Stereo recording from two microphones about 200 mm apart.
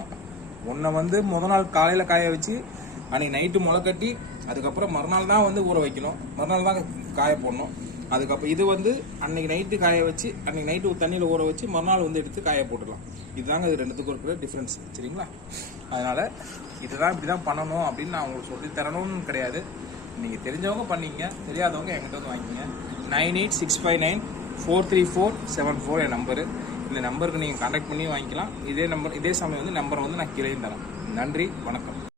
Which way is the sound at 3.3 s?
70° right (ahead or behind).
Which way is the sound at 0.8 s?
15° right (ahead or behind).